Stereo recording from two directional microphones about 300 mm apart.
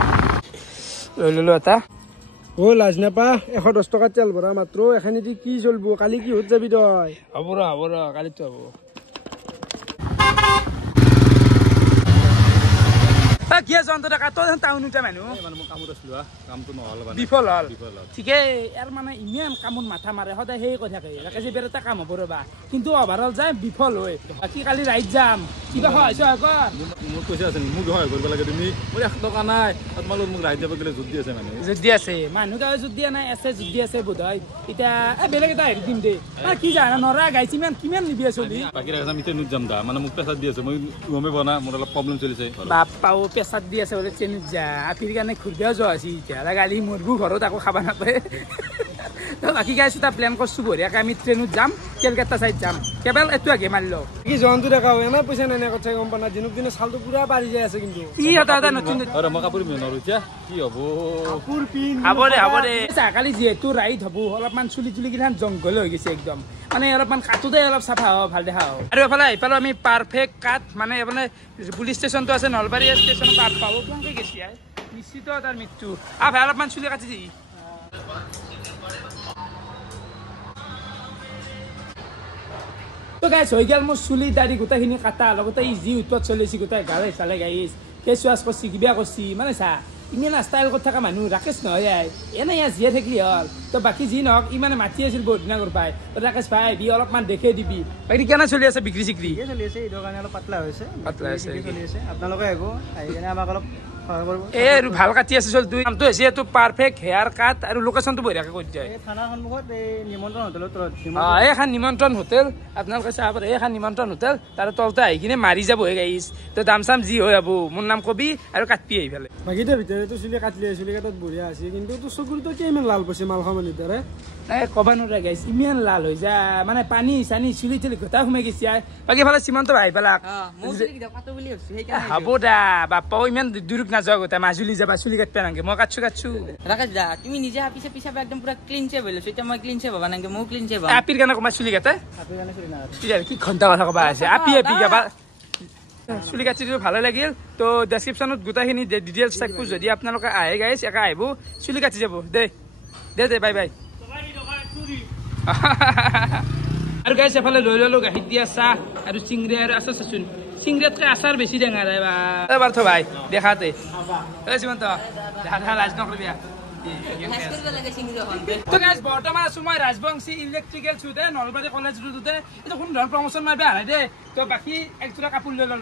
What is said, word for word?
লৈ ললো এটা ও লাজ নাপা এশ দহ টকা তেল ভৰা মাত্ৰ এখানি দি কি চলব কালি কি হত যাবি তই হ'ব ৰ হ'ব ৰ কালি তো হ'ব আ কি জন্ত টাকা তো টাউন উঠা মানুহ মানে মই কামত আছিলো কামটো নহল মানে বিফল হল ঠিকে ইয়াৰ মানে ইমান কামত মাথা মাৰে সদায় হেই কৈ থাকে একে যে বেৰটা কাম হ'ব ৰবা কিন্তু অভাৰঅল যায় বিফল হয় বাকি কালি ৰাইট যাম কিবা হয় সহায় কৰ মোৰ কৈছে আছে মোক সহায় কৰিব লাগে তুমি মোৰ এক টকা নাই তোমালোক মোক ৰাইট যাব গলে যুদ্ধি আছে মানে যুদ্ধি আছে মানুহ গায় যুদ্ধি নাই আছে যুদ্ধি আছে বোধই ইটা এ বেলেগ এটা হেৰি দিম দে আ কি জানা নৰা গাইছি মান কিমান নিবি চলি বাকি ৰাখা মিতে নুত যাম দা মানে মোক পেছা দি আছে মই গমে বনা মোৰ অলপ প্ৰবলেম চলিছে বাপ্পাও পেছাত দি আছে বলে চেনি যা আপিৰ কাৰণে খুৰবিয়া যো আছে ইটা গালি মৰবু ঘৰত আকো খাবা নাপায় তো বাকি গাইছ তা প্ল্যান কৰছু বঢ়িয়াকে আমি ট্ৰেনত যাম কেলকাতা সাইড যাম কেবল এটো আগে মাৰিলো কি জন্তু দেখা হয় না পইচা নাই না কথা গম পানা দিনক দিনে সালটো পুৰা বাঢ়ি যায় আছে কিন্তু কি হতা হতা নতুন আরে মই কাপোৰ মেনৰ এতিয়া কি হ'ব কাপোৰ পিন আবৰে আবৰে কালি যেহেতু ৰাইড হ'ব অলপমান চুলি চুলি কিমান জংগল হৈ গৈছে একদম মানে অলপমান কাটোতে অলপ সাফা হ ভাল দেখা হ আৰু এফালে এফালে আমি পারফেক্ট কাট মানে মানে পুলিশ স্টেশন তো আছে নলবাৰী স্টেশন কাট পাবো কোনকে গেছি আই নিশ্চিত তাৰ মৃত্যু আ ভাই অলপমান চুলি কাটি দি তো গাইস হৈ গেল মোৰ চুলি দাড়ি গোটাখিনি কাটা লগতে ইজি উৎপত চলিছি গোটা গালে চালে গাইস কেস ওয়াশ কৰছি কিবা কৰছি মানে চা ইমান স্টাইল কৰি থকা মানুহ ৰাকেশ নহয় আই এনে ইয়া জিয়া থাকলি হল তো বাকি জি নহক ইমানে মাতি আছিল বহুত দিনা কৰ পাই তো ৰাকেশ ভাই বি অলপমান দেখে দিবি বাকি কেনে চলি আছে বিক্রি সিক্রি এ চলি আছে এই দোকানে অলপ পাতলা হৈছে পাতলা হৈছে চলি আছে আপোনালোকে আহিব আহি কেনে আমাক অলপ সহায় কৰিব এ ভাল কাটি আছে চল দুই নামটো হৈছে তো পারফেক্ট হেয়ার কাট আৰু লোকেশনটো বঢ়িয়াকে কৈ যায় এই থানাৰ সন্মুখত এই নিমন্ত্ৰণ হোটেলৰ তলত আ এখন নিমন্ত্ৰণ হোটেল আপোনালোকে চাব পাৰে এখন নিমন্ত্ৰণ হোটেল তাৰ তলতে আহি কিনে মাৰি যাব হৈ গাইছ তো দাম সাম জি হৈ আবো মোৰ নাম কবি আৰু কাটপি আহি ফেলে বাকি তাৰ ভিতৰে তো চুলি কাটলি চুলি কাটত বঢ়িয়া আছে কিন্তু তো চকুৰ তো কেইমান লাল পছে মাল খামানি দৰে এ কবা নৰা গাইছ ইমান লাল হৈ যা মানে পানী সানি চুলি চুলি গটা ঘুমাই গেছি বাকি ফালে সীমান্ত ভাই পেলা মোৰ চুলি কিটা কাটো বুলি হইছে সেই কাৰণে হাবোদা বাপ্পাও ইমান দুৰুক না যাও গটা মাজুলি যাবা চুলি কাটপা নাগে মই কাটছু কাটছু ৰাকেশ দা তুমি নিজে হাপিছে পিছে একদম পুৰা ক্লিন চেভ হইলো সেটা মই ক্লিন চেভ হবা নাগে মই ক্লিন চেভ আপিৰ কাৰণে কমা চুলি কাটে আপিৰ কাৰণে চুলি না কি কি ঘন্টা কথা কবা আছে আপি আপি যাবা চুলি কাটিটো ভালে লাগিল তো ডেসক্ৰিপচনত গোটাখিনি ডিটেইলছ থাকবো যদি আপোনালোকে আহে গাইছ একা আহিব চুলি কাটি যাব দে দে দে বাই বাই আৰু গাইছ এফালে লৈ ললো গাখীৰ দিয়া চাহ আৰু চিংৰি আৰু আচাৰ চাচোন চিংৰিতকে আচাৰ বেছি ডেঙা ৰে বা এবাৰ থ ভাই দেখাতে এই সীমান্ত দাদা লাজ নকৰিবা তো গাইছ বৰ্তমান আছো মই ৰাজবংশী ইলেক্ট্ৰিকেল চুতে নলবাৰী কলেজ ৰুটতে এটা কোন ধৰ প্ৰমোচন মাৰবে আনে দে তো বাকি এক জোড়া কাপোৰ লৈ ললো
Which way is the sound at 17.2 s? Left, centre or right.
Centre.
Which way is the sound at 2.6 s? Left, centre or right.
Centre.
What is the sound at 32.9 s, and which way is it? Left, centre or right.
Speech, centre.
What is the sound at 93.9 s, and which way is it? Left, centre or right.
Speech, centre.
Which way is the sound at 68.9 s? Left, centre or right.
Centre.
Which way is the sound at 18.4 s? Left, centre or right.
Centre.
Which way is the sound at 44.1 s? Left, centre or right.
Centre.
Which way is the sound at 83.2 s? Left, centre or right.
Centre.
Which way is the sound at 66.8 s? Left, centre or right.
Centre.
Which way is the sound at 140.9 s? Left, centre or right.
Centre.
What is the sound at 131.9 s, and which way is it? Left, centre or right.
Speech, centre.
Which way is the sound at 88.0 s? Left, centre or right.
Centre.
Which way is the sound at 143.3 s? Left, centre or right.
Centre.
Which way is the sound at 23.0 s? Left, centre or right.
Centre.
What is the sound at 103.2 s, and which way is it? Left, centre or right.
Speech, centre.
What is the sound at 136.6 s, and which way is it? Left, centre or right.
A woman's voice, centre.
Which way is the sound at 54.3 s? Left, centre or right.
Left.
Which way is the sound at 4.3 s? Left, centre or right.
Right.